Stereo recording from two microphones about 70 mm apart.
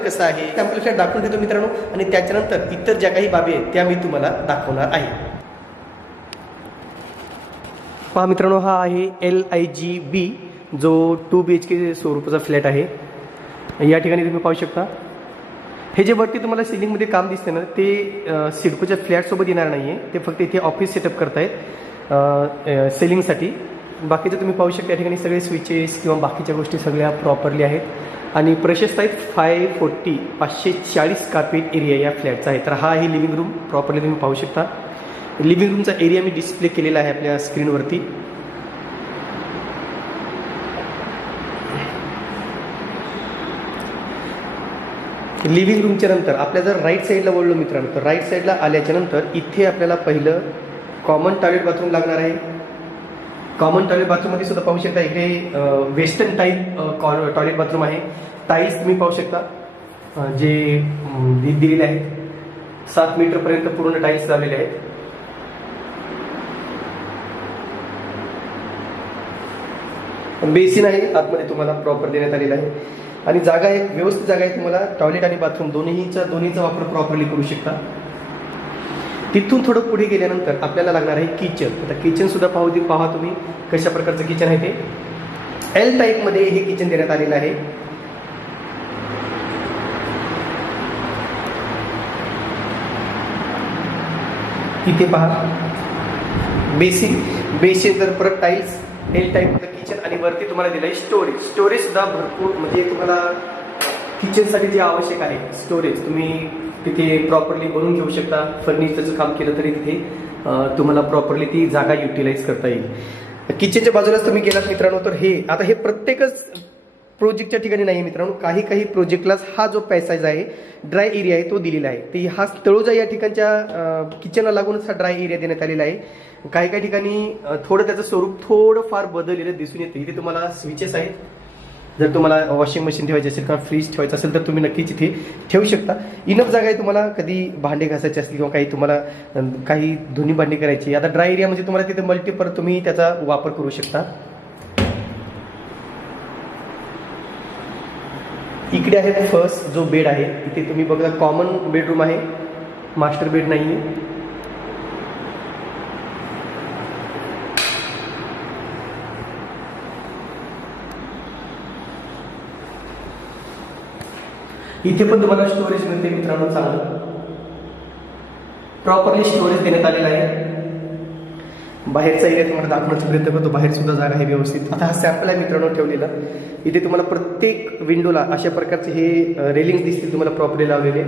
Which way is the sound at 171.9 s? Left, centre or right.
Right.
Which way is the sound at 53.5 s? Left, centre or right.
Right.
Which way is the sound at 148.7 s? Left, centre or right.
Right.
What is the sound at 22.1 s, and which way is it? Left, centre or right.
A woman's voice, centre.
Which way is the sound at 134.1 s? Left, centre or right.
Left.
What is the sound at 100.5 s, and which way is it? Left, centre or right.
A man's voice, right.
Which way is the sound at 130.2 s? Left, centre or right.
Left.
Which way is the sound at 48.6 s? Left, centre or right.
Centre.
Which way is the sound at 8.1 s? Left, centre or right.
Right.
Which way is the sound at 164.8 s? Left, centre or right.
Right.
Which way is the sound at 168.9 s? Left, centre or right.
Right.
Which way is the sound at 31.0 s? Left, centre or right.
Centre.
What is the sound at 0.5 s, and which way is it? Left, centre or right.
A woman's voice, centre.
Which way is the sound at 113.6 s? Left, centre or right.
Centre.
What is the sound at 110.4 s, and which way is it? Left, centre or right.
A man's voice, right.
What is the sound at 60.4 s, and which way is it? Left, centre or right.
A man's voice, right.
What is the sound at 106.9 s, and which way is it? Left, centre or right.
A man's voice, right.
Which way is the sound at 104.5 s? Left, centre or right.
Right.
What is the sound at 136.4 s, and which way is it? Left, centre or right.
Speech, right.